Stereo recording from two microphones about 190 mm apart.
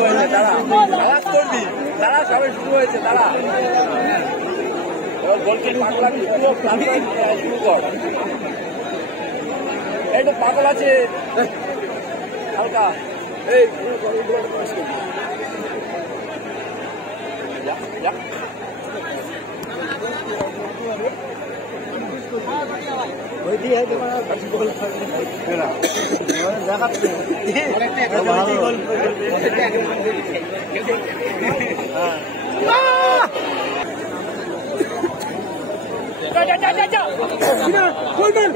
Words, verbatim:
তারা সবাই শুরু হয়েছে তারা বলছি পাগলামি শুরু কর এই তো পাগল আছে হালকা এই দেখাচ্ছে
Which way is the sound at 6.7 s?
40° right (ahead or behind).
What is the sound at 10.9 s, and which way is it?
A man's voice, 45° right (ahead or behind).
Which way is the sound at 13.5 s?
55° right (ahead or behind).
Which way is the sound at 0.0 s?
60° right (ahead or behind).